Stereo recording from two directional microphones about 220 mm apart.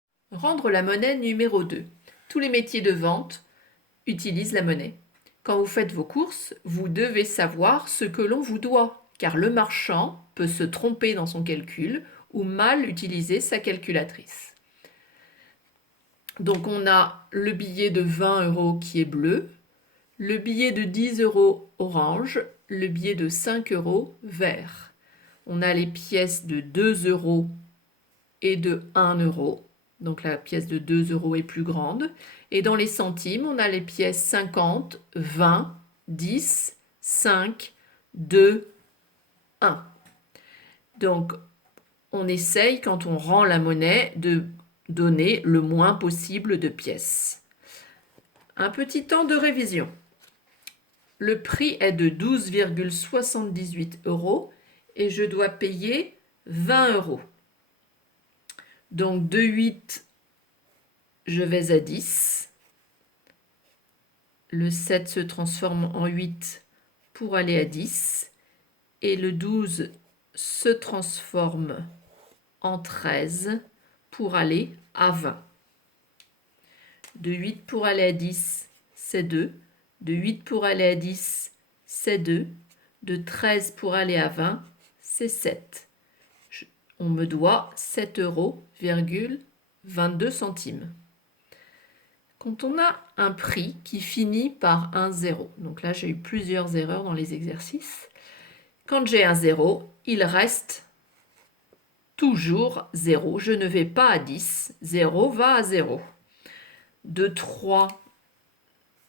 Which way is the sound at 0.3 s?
40° left (ahead or behind).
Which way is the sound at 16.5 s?
40° left (ahead or behind).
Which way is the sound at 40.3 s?
45° left (ahead or behind).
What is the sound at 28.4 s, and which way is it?
Speech, 40° left (ahead or behind).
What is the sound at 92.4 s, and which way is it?
Speech, 45° left (ahead or behind).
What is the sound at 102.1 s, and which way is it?
Speech, 45° left (ahead or behind).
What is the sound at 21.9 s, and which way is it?
Speech, 40° left (ahead or behind).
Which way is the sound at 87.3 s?
45° left (ahead or behind).